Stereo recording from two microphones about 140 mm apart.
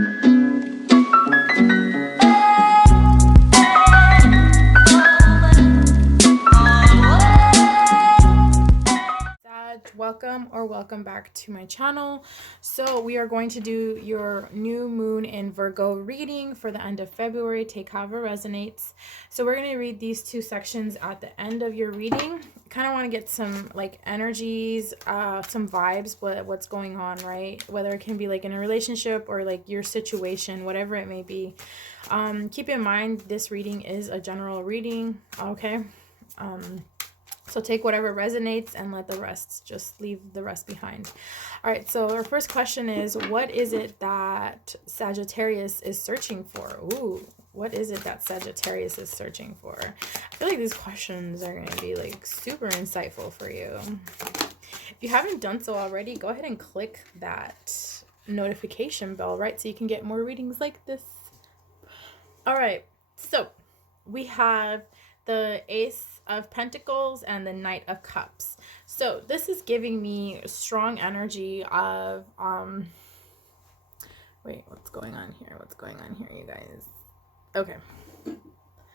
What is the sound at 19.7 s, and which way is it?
Speech, 60° right (ahead or behind).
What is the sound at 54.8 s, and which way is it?
Speech, 60° right (ahead or behind).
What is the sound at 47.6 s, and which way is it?
Speech, 65° right (ahead or behind).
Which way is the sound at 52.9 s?
65° right (ahead or behind).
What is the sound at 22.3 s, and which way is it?
Speech, 70° right (ahead or behind).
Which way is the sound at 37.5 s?
65° right (ahead or behind).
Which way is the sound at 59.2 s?
60° right (ahead or behind).